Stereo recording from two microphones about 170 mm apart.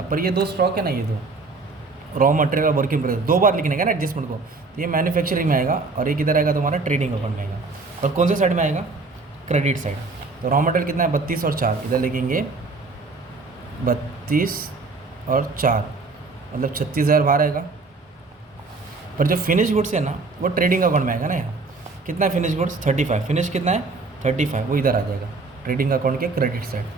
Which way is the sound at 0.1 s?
60° right (ahead or behind).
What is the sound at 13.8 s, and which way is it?
A man's voice, 55° right (ahead or behind).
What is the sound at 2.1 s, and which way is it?
A man's voice, 50° right (ahead or behind).